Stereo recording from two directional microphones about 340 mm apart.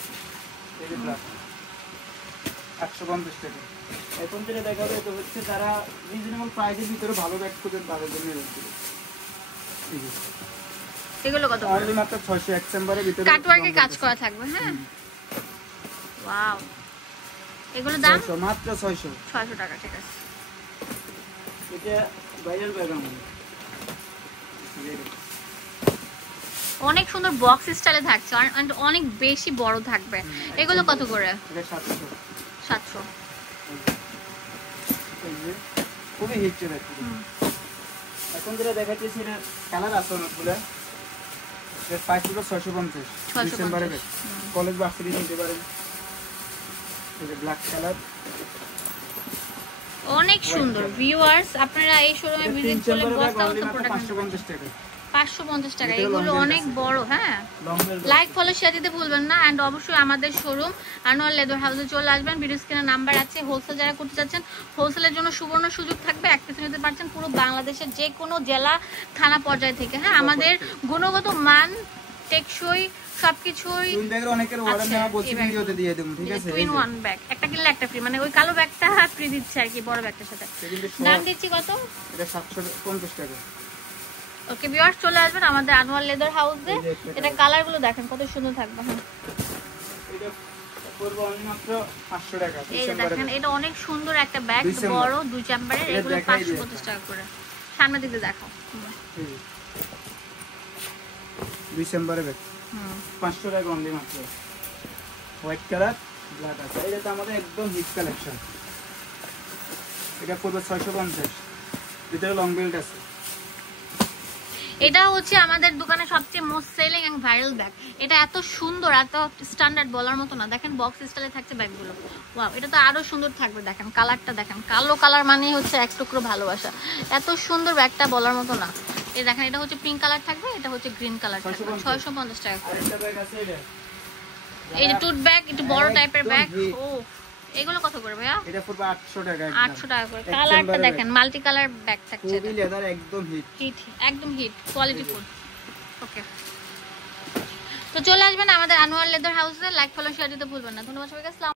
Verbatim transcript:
একশো পঞ্চাশ টাকা। এখন যেটা দেখাবে এটা হচ্ছে যারা রিজনেবল প্রাইসের ভিতরে ভালো ব্যাগ খুঁজেন তাদের জন্য রয়েছে। এগুলো কত? অনলি মাত্র ছয়শো এক চেম্বারের ভিতরে কাটওয়ার্কে কাজ করা থাকবে। হ্যাঁ ওয়াও, এগুলো দাম মাত্র ছয়শো ছয়শো টাকা। ঠিক আছে, এটা ভাইরাল ব্যাগ আমাদের অনেক সুন্দর বক্স স্টাইলে থাকছে আর অনেক বেশি বড় থাকবে। এগুলো কত করে? এটা সাতশো সাতশো। খুবই হিট চলে যাচ্ছে। এখন যেটা দেখাচ্ছি এটা কালার আছে অনেকগুলো। এর প্রাইস হলো ছয়শো পঞ্চাশ। ডিসেম্বরে কলেজ বাসে নিতে পারেন। এটা ব্ল্যাক কালার অনেক সুন্দর। ভিউয়ার্স আপনারা এই শোরুমে ভিজিট করলে বস্তা বস্তা প্রোডাক্ট পাঁচশো পঞ্চাশ টাকা পাঁচশো পঞ্চাশ টাকা। এগুলো অনেক বড়। হ্যাঁ, লাইক ফলো শেয়ার দিতে ভুলবেন না। এন্ড অবশ্যই আমাদের শোরুম আনোয়ার লেদার হাউসে চলে আসবেন। ভিডিও স্ক্রিনে নাম্বার আছে। হোলসেল যারা করতে চাচ্ছেন হোলসেলের জন্য সুবর্ণ সুযোগ থাকবে। এক পিস নিতে পারছেন পুরো বাংলাদেশের যে কোনো জেলা থানা পর্যায় থেকে। হ্যাঁ, আমাদের গুণগত মান টেকসই সবকিছুই। টুইন ব্যাগের অনেকের অর্ডার নেওয়া বলছি ভিডিওতে দিয়ে দেব। ঠিক আছে, টুইন ওয়ান ব্যাগ একটা কিনলে একটা ফ্রি, মানে ওই কালো ব্যাগটা ফ্রি দিচ্ছে আর কি বড় ব্যাগটার সাথে। দাম দিচ্ছি কত? এটা সাতশো পঞ্চাশ টাকা। ওকে ভিউয়ার্স চলে আসবেন আমাদের আনোয়ার লেদার হাউসে। এটা কালার গুলো দেখেন কত সুন্দর থাকবে। হ্যাঁ, এটা পড়বে অনলি মাত্র পাঁচশো টাকা। এই দেখেন এটা অনেক সুন্দর একটা ব্যাগ, বড় দুই চেম্বারের। এগুলো পাঁচশো পঞ্চাশ টাকা করে। সামনে দিকে দেখাও। দুই চেম্বারের ব্যাগ হুম পাঁচশো টাকা অনলি মাত্র। হোয়াইট কালার ব্ল্যাক আছে। এটা আমাদের একদম হিট কালেকশন। এটা পড়বে ছয়শো পঞ্চাশ। ভিতরে লং বেল্ট আছে। এটা হচ্ছে আমাদের দোকানে সবচেয়ে most selling and viral bag. এটা এত সুন্দর, এত স্ট্যান্ডার্ড বলার মতো না। দেখেন বক্স স্টাইলে থাকছে ব্যাগগুলো। ওয়াও, এটা তো আরো সুন্দর থাকবে। দেখেন কালারটা দেখেন, কালো কালার মানে হচ্ছে এক টুকরো ভালোবাসা। এত সুন্দর ব্যাগটা বলার মতো না। এই দেখেন এটা হচ্ছে পিঙ্ক কালার থাকবে, এটা হচ্ছে গ্রিন কালার থাকবে। ছয়শো পঞ্চাশ টাকা করে। আরেকটা ব্যাগ আছে এটা। এই যে টুট ব্যাগ, একটু বড় টাইপের ব্যাগ। ও এগুলো কত করে ভাইয়া? এটা পুরো আটশো টাকা। আটশো টাকা করে। কালারটা দেখেন মাল্টি কালার ব্যাগ থাকছে। খুবই লেদার, একদম হিট হিট একদম হিট কোয়ালিটি ফুল। ওকে, তো চলে আসবেন আমাদের আনোয়ার লেদার হাউসে। লাইক ফলো শেয়ার দিতে ভুলবেন না। ধন্যবাদ সবাইকে।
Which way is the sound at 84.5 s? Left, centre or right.
Centre.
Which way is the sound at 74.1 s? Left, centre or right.
Centre.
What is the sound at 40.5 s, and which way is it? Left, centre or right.
Speech, centre.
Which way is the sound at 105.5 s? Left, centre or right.
Centre.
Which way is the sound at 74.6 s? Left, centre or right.
Centre.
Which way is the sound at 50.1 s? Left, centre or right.
Centre.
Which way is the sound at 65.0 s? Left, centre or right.
Centre.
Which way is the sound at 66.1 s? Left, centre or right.
Centre.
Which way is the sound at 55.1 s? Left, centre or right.
Centre.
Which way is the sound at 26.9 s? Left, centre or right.
Centre.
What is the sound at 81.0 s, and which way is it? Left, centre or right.
A woman's voice, centre.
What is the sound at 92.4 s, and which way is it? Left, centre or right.
Speech, centre.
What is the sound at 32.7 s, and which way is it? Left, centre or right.
A woman's voice, centre.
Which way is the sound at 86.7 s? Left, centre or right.
Centre.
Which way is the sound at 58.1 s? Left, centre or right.
Centre.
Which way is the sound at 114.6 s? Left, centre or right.
Centre.